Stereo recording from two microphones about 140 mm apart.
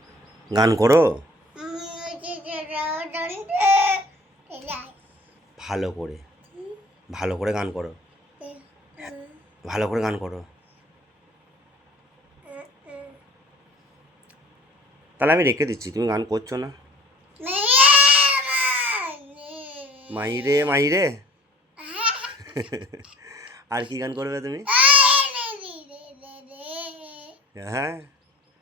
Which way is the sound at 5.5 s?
Centre (ahead or behind).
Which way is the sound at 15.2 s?
15° right (ahead or behind).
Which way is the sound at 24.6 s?
10° right (ahead or behind).